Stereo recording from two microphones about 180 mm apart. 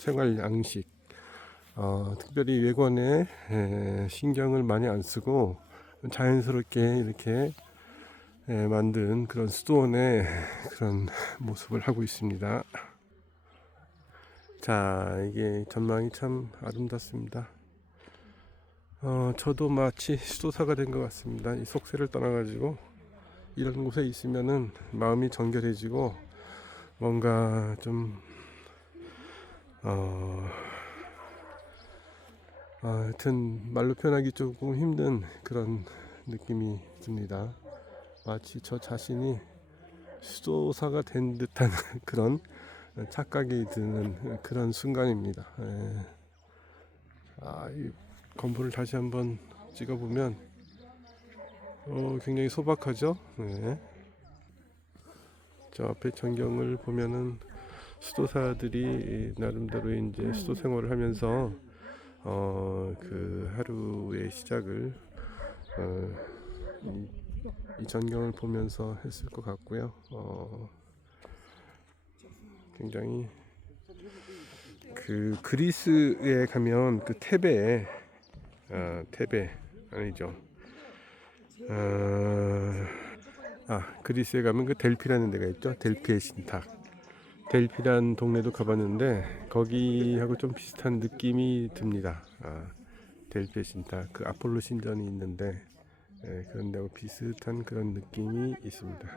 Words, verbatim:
생활 양식, 어, 특별히 외관에 에, 신경을 많이 안 쓰고 자연스럽게 이렇게 에, 만든 그런 수도원의 그런 모습을 하고 있습니다. 자, 이게 전망이 참 아름답습니다. 어, 저도 마치 수도사가 된 것 같습니다. 이 속세를 떠나가지고 이런 곳에 있으면은 마음이 정결해지고 뭔가 좀 어, 어, 하여튼 말로 표현하기 조금 힘든 그런 느낌이 듭니다. 마치 저 자신이 수도사가 된 듯한 그런 착각이 드는 그런 순간입니다. 예. 아, 이 건물을 다시 한번 찍어보면 어, 굉장히 소박하죠. 예. 저 앞에 전경을 보면은 수도사들이 나름대로 이제 수도 생활을 하면서 어, 그 하루의 시작을 어, 이, 이 전경을 보면서 했을 것 같고요. 어, 굉장히 그 그리스에 가면 그 테베, 아, 테베 아니죠. 어, 아, 그리스에 가면 그 델피라는 데가 있죠. 델피의 신탁. 델피란 동네도 가봤는데 거기하고 좀 비슷한 느낌이 듭니다. 아, 델피의 신탁, 그 아폴로 신전이 있는데 예, 그런 데하고 비슷한 그런 느낌이 있습니다.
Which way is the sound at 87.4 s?
10° right (ahead or behind).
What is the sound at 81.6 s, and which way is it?
Speech, 5° left (ahead or behind).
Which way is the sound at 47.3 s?
20° left (ahead or behind).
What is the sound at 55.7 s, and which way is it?
Speech, 5° left (ahead or behind).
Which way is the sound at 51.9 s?
5° left (ahead or behind).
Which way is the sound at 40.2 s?
25° left (ahead or behind).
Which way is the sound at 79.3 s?
10° left (ahead or behind).